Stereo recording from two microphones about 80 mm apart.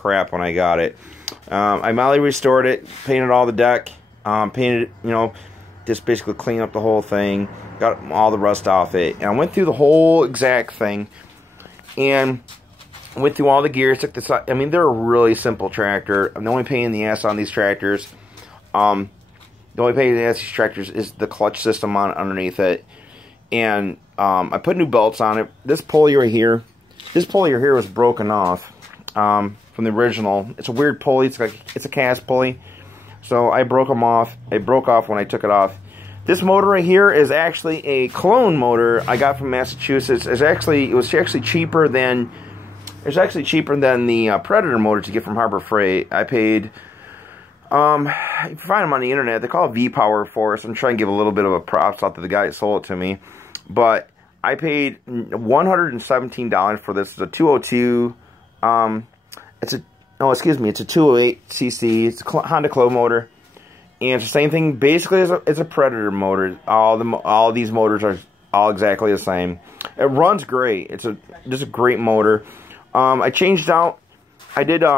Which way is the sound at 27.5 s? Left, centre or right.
Right.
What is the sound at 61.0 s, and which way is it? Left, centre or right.
Speech, right.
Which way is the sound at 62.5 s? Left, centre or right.
Right.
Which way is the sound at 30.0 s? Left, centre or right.
Centre.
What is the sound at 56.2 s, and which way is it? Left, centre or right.
Speech, right.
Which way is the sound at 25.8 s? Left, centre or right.
Right.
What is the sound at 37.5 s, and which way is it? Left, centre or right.
Speech, right.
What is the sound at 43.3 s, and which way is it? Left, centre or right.
Speech, centre.